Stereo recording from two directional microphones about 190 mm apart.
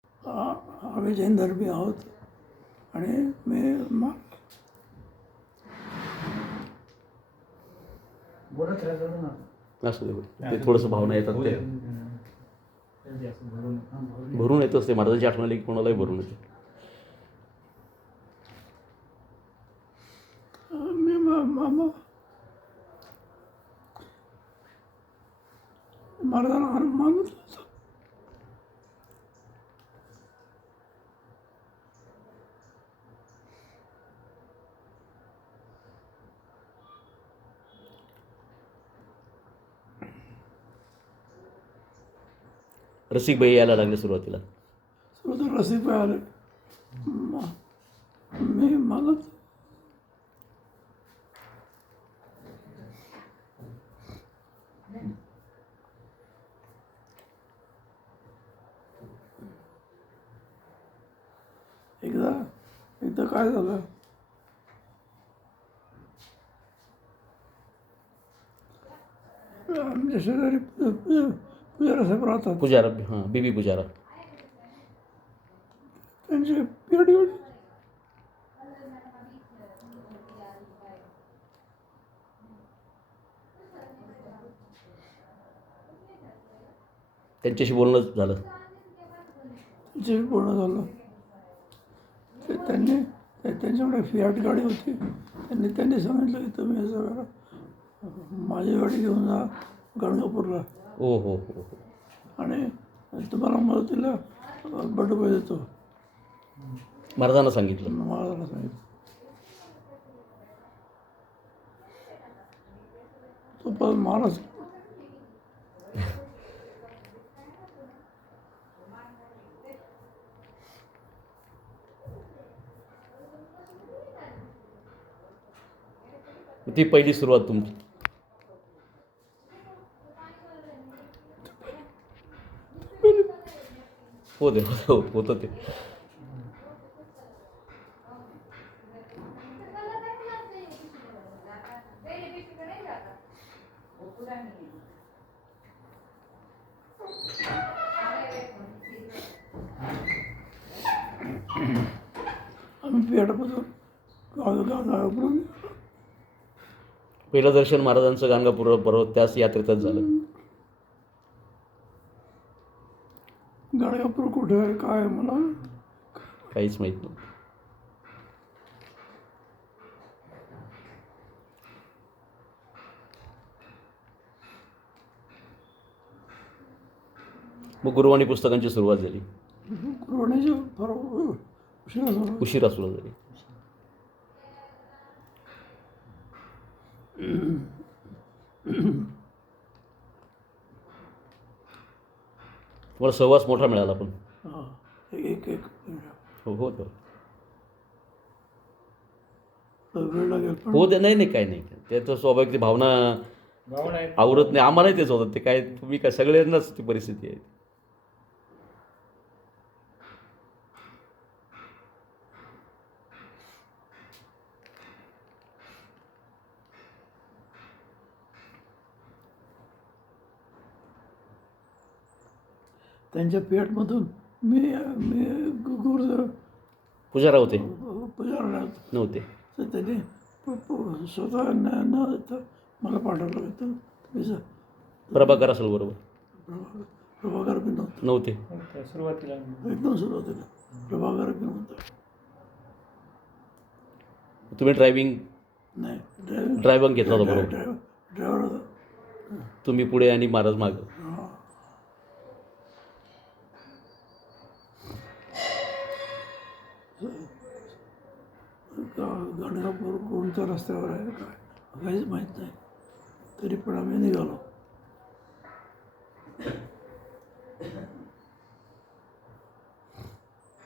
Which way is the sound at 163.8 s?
10° right (ahead or behind).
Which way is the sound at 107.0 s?
30° right (ahead or behind).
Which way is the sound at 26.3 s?
10° right (ahead or behind).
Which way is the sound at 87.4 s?
30° right (ahead or behind).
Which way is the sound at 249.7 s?
35° right (ahead or behind).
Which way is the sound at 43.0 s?
35° right (ahead or behind).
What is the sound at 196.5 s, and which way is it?
Speech, 30° right (ahead or behind).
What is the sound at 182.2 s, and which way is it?
Speech, 35° right (ahead or behind).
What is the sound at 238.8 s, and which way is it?
Speech, 20° right (ahead or behind).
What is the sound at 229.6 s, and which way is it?
Speech, 10° right (ahead or behind).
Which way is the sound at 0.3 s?
10° right (ahead or behind).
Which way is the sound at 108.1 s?
10° right (ahead or behind).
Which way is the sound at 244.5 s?
35° right (ahead or behind).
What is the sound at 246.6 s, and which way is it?
A man's voice, 35° right (ahead or behind).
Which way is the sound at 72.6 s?
30° right (ahead or behind).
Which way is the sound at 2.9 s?
15° right (ahead or behind).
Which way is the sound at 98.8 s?
5° right (ahead or behind).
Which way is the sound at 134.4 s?
30° right (ahead or behind).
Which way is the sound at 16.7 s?
35° right (ahead or behind).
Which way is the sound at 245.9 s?
10° right (ahead or behind).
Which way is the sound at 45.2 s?
10° right (ahead or behind).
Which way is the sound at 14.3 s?
25° right (ahead or behind).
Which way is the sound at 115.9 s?
35° right (ahead or behind).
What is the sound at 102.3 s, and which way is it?
Speech, 5° right (ahead or behind).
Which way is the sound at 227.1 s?
35° right (ahead or behind).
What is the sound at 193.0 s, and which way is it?
Speech, 35° right (ahead or behind).